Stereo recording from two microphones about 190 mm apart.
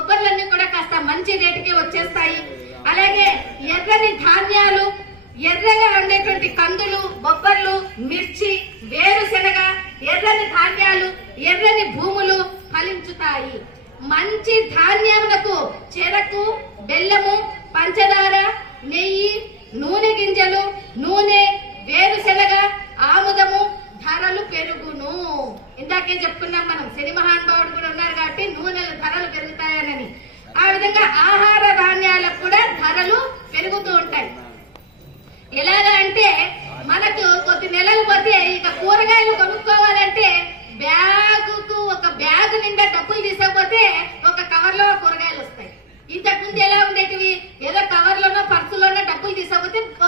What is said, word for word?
కొబ్బర్లన్నీ కూడా కాస్త మంచి రేటుకి వచ్చేస్తాయి. అలాగే ఎర్రని ధాన్యాలు, ఎర్రగా ఉండేటువంటి కందులు, బొబ్బర్లు, మిర్చి, వేరుశెనగ, ఎర్రని ధాన్యాలు, ఎర్రని భూములు ఫలించుతాయి. మంచి ధాన్యములకు చెరకు, బెల్లము, పంచదార, నెయ్యి, నూనె గింజలు, నూనె, వేరుశెనగ, ఆముదము ధరలు పెరుగును. ఇందాకే చెప్పుకున్నాం మనం, శని మహానుభావుడు కూడా ఉన్నారు కాబట్టి నూనెల ధరలు పెరుగుతాయని. ఆ విధంగా ఆహార ధాన్యాలకు కూడా ధరలు పెరుగుతూ ఉంటాయి. ఎలాగా అంటే మనకు కొద్ది నెలలు పోతే ఇక కూరగాయలు కొనుక్కోవాలంటే బ్యాగుకు ఒక బ్యాగు నిండా డబ్బులు తీసుకపోతే ఒక కవర్ లో కూరగాయలు వస్తాయి. ఇంతకు ముందు ఎలా ఉండేటివి, ఏదో కవర్ లోనో పర్సులోనో డబ్బులు తీసుకపోతే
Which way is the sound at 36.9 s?
65° left (ahead or behind).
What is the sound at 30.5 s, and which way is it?
A woman's voice, 65° left (ahead or behind).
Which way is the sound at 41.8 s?
65° left (ahead or behind).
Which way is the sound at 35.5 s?
65° left (ahead or behind).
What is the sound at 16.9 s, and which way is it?
A woman's voice, 65° left (ahead or behind).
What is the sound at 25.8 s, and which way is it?
A woman's voice, 65° left (ahead or behind).